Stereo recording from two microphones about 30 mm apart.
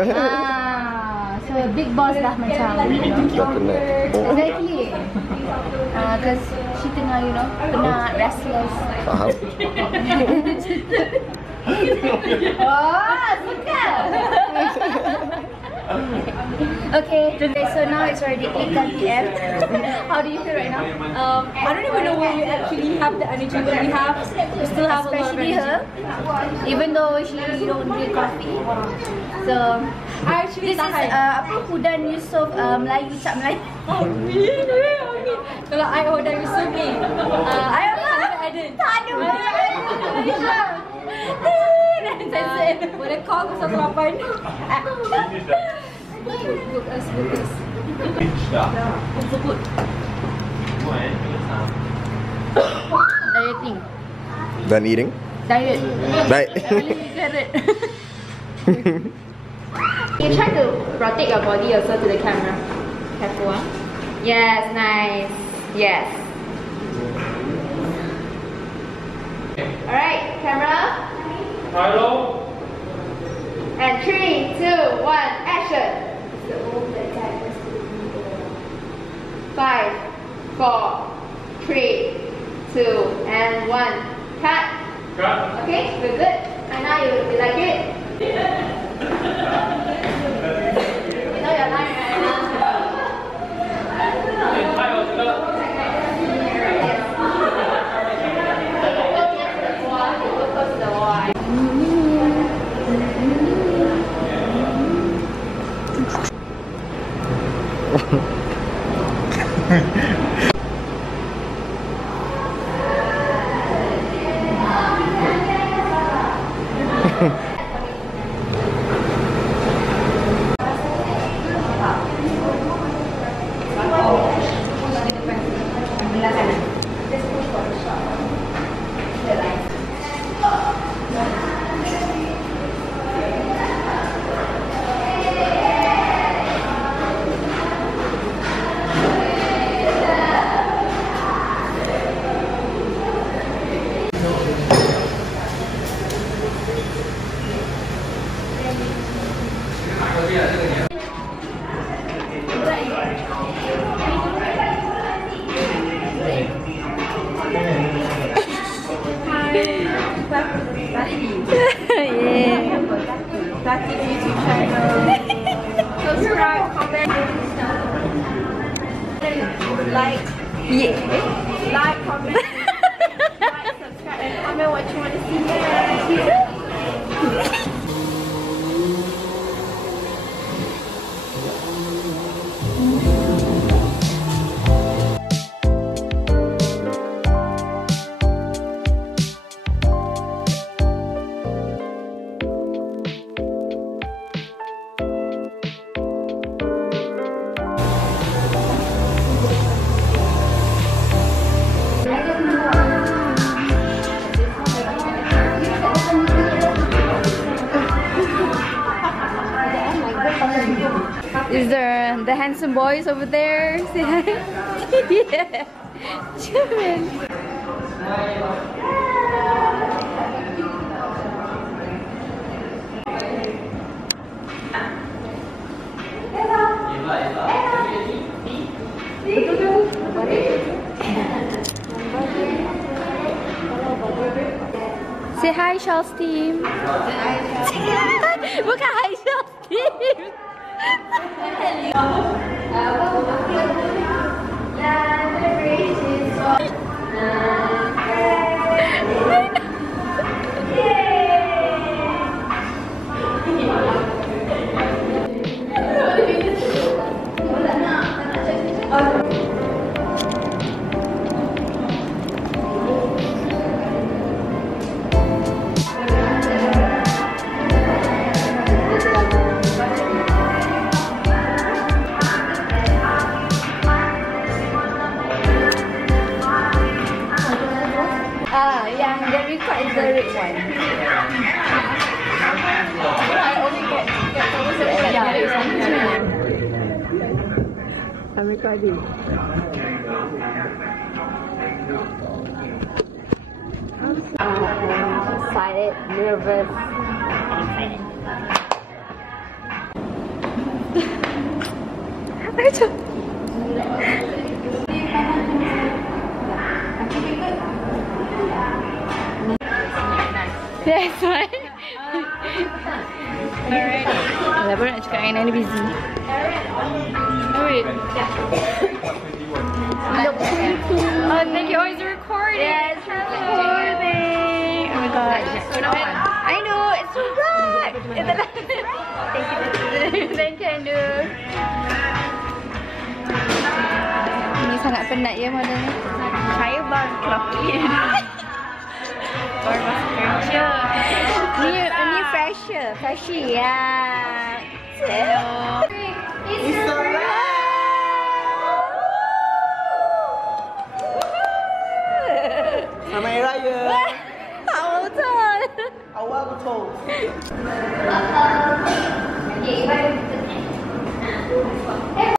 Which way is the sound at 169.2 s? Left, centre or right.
Centre.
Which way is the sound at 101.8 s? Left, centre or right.
Centre.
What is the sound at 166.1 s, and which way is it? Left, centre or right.
Speech, centre.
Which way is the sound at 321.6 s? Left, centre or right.
Centre.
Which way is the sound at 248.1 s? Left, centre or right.
Centre.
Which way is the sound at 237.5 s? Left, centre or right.
Centre.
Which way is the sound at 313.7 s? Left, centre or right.
Centre.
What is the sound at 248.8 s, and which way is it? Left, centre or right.
Music, centre.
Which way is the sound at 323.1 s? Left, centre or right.
Centre.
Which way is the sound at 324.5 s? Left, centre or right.
Centre.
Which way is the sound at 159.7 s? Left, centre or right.
Centre.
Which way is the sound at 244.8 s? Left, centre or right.
Centre.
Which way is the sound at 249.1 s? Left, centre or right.
Centre.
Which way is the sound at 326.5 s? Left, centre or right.
Right.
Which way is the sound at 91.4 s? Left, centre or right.
Centre.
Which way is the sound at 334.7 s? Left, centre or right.
Left.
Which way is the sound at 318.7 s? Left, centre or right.
Centre.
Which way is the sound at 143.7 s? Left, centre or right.
Centre.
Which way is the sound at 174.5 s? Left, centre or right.
Centre.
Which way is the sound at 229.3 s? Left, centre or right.
Centre.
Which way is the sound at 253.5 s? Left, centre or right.
Centre.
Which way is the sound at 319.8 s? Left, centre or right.
Centre.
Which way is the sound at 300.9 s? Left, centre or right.
Left.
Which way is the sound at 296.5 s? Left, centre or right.
Right.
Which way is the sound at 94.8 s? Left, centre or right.
Centre.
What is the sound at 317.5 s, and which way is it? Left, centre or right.
Music, centre.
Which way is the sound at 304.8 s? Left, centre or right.
Centre.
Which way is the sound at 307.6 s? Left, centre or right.
Centre.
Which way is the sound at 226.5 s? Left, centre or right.
Centre.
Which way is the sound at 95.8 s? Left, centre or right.
Centre.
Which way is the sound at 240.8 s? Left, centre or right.
Centre.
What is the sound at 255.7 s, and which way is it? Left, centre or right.
Music, centre.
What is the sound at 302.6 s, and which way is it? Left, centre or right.
Speech, left.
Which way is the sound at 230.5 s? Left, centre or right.
Centre.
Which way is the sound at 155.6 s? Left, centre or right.
Centre.